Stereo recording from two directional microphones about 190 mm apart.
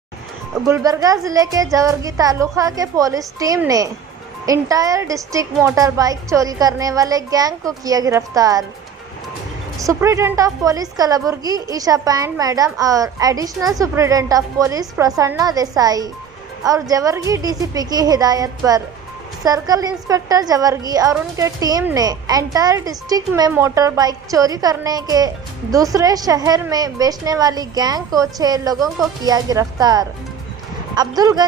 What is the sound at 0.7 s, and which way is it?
A woman's voice, 20° right (ahead or behind).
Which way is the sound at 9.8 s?
15° right (ahead or behind).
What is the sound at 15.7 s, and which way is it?
A woman's voice, 20° right (ahead or behind).